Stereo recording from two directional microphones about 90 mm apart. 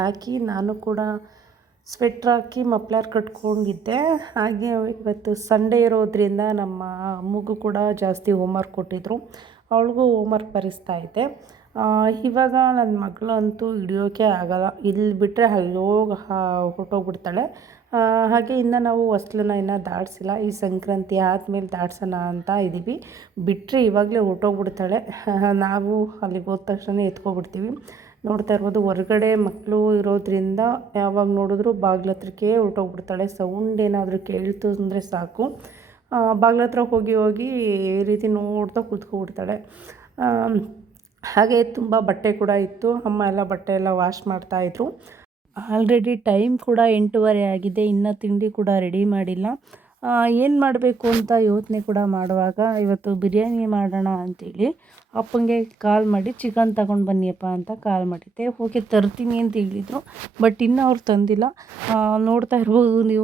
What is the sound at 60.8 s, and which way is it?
Speech, 50° right (ahead or behind).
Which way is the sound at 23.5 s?
50° right (ahead or behind).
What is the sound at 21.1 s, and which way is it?
A woman's voice, 35° right (ahead or behind).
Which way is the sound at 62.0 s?
15° right (ahead or behind).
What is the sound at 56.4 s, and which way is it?
Speech, 15° left (ahead or behind).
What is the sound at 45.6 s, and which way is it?
Speech, 25° right (ahead or behind).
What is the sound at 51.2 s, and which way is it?
A woman's voice, 35° right (ahead or behind).